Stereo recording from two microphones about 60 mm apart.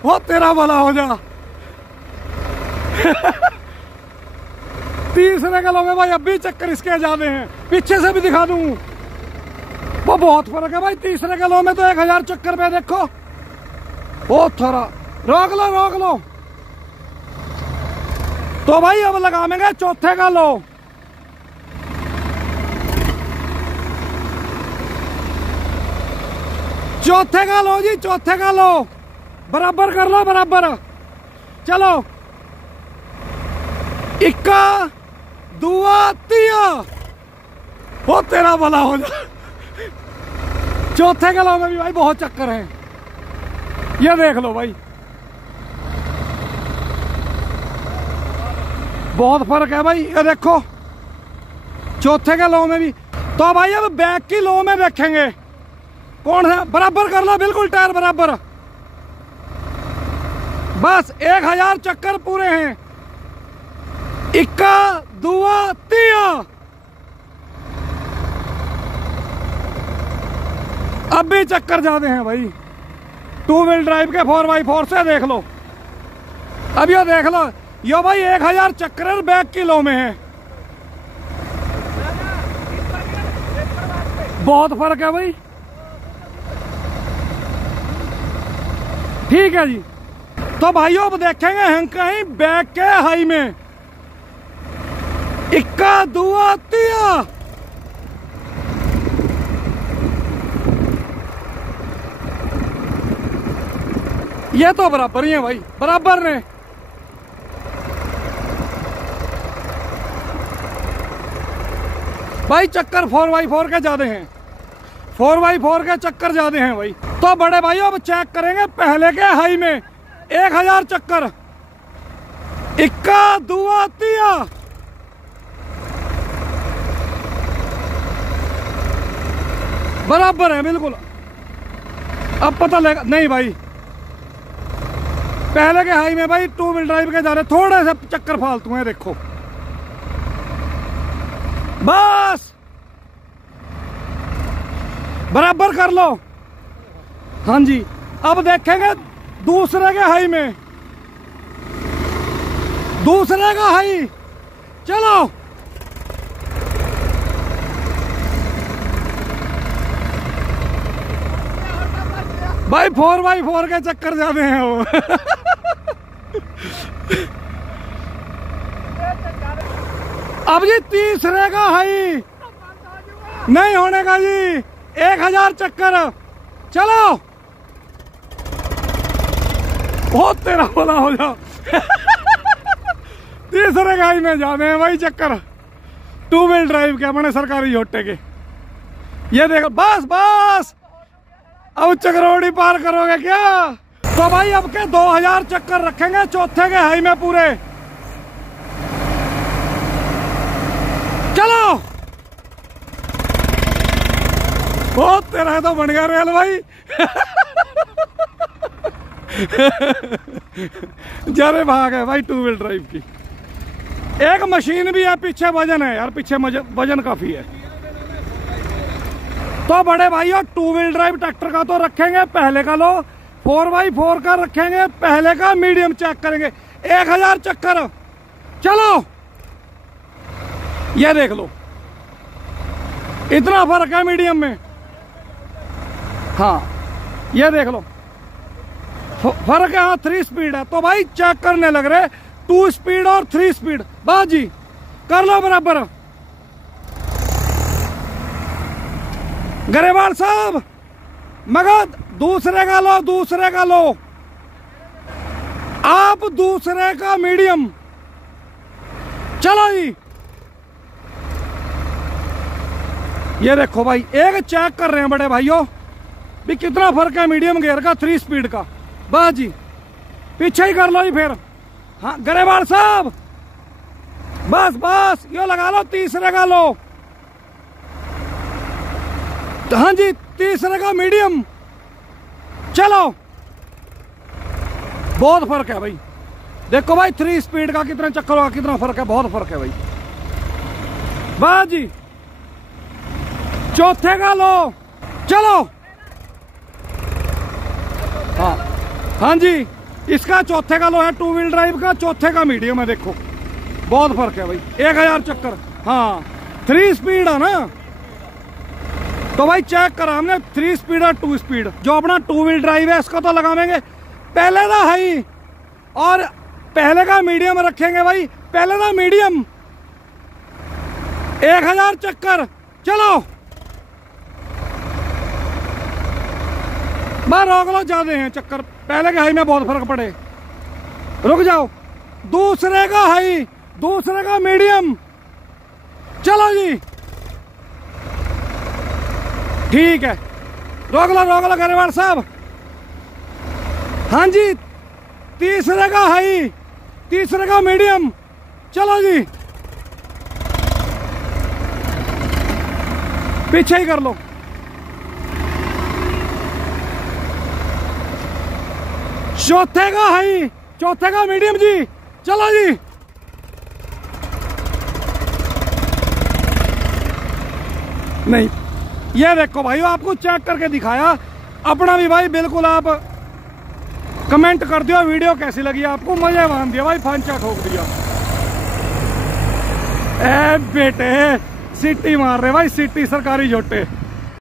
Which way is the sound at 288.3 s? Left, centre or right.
Centre.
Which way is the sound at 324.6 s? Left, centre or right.
Left.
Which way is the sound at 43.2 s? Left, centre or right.
Centre.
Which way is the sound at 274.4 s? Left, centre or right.
Left.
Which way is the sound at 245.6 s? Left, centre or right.
Right.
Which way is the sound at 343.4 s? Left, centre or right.
Left.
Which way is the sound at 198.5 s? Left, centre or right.
Left.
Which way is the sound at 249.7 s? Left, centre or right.
Centre.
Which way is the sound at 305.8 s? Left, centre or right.
Centre.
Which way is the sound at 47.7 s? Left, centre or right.
Right.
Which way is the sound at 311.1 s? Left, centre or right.
Centre.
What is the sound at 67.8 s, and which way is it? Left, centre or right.
Vehicle, right.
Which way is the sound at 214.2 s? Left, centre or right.
Centre.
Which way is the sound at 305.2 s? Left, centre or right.
Centre.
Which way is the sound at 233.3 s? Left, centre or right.
Centre.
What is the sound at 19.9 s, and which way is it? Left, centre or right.
A man's voice, right.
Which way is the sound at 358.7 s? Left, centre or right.
Left.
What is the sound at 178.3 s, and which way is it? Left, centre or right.
Vehicle, left.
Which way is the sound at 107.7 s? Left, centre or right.
Left.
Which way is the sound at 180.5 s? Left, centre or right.
Left.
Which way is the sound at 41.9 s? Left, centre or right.
Centre.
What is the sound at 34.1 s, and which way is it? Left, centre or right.
Speech, centre.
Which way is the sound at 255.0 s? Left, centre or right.
Left.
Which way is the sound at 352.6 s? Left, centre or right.
Right.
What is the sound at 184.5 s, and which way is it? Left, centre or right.
Speech, centre.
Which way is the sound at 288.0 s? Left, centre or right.
Centre.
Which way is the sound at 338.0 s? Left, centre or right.
Left.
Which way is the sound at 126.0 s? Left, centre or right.
Left.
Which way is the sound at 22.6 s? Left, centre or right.
Left.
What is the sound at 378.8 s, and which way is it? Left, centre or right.
Vehicle, right.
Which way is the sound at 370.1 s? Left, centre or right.
Left.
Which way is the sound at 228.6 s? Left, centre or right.
Right.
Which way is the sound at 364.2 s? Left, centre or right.
Left.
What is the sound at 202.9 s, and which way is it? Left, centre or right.
Vehicle, left.